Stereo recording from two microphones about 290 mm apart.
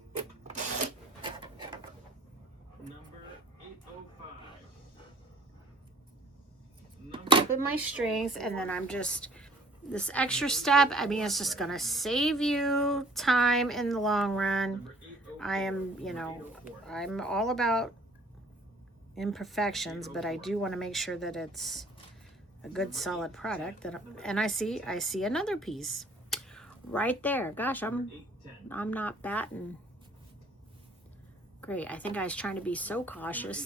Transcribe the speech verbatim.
With my strings, and then I'm just, this extra step, I mean, it's just gonna save you time in the long run. I am, you know, I'm all about imperfections, but I do want to make sure that it's a good solid product. That, and I see, I see another piece right there. Gosh, I'm, I'm not batting great. I think I was trying to be so cautious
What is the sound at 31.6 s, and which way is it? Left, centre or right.
A woman's voice, centre.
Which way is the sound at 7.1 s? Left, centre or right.
Centre.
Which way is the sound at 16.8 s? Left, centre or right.
Centre.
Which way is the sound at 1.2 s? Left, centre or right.
Centre.